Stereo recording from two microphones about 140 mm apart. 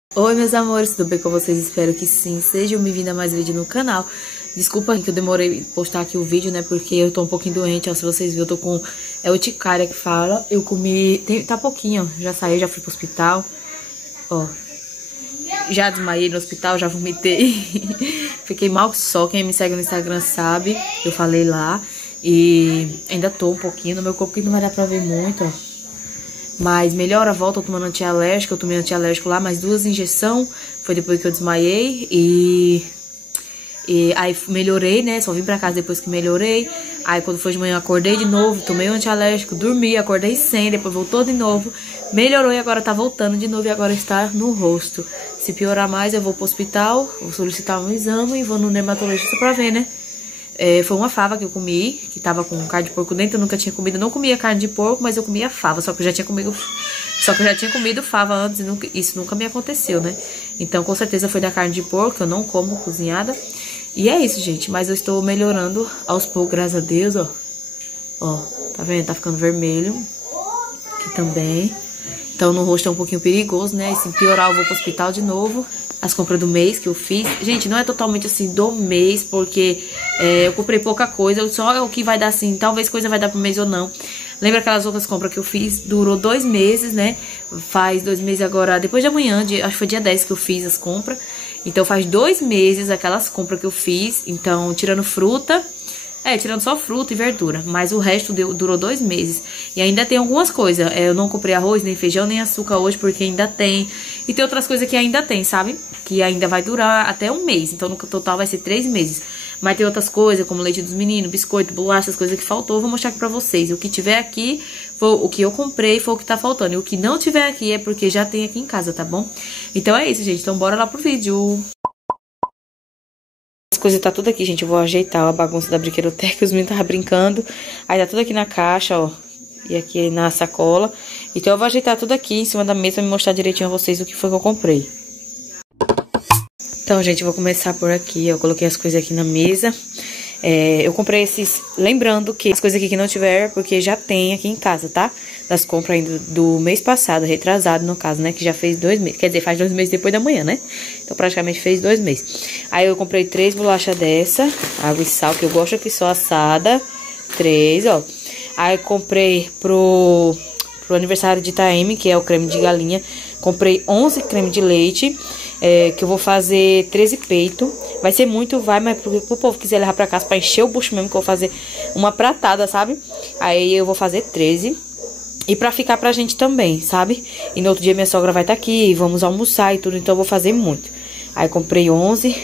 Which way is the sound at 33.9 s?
Centre (ahead or behind).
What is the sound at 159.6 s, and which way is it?
Speech, centre (ahead or behind).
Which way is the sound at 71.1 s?
15° right (ahead or behind).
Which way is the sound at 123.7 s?
Centre (ahead or behind).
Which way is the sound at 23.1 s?
Centre (ahead or behind).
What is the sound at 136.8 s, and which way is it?
Speech, centre (ahead or behind).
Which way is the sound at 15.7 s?
5° left (ahead or behind).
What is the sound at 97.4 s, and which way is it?
Hum, 10° left (ahead or behind).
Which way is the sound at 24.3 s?
40° left (ahead or behind).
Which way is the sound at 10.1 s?
15° left (ahead or behind).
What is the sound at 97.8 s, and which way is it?
Speech, centre (ahead or behind).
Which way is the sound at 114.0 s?
5° right (ahead or behind).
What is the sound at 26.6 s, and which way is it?
Speech, 5° left (ahead or behind).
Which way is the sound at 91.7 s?
5° left (ahead or behind).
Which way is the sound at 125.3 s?
15° left (ahead or behind).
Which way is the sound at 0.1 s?
Centre (ahead or behind).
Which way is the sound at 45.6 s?
5° right (ahead or behind).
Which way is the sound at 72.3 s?
Centre (ahead or behind).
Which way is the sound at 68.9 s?
5° right (ahead or behind).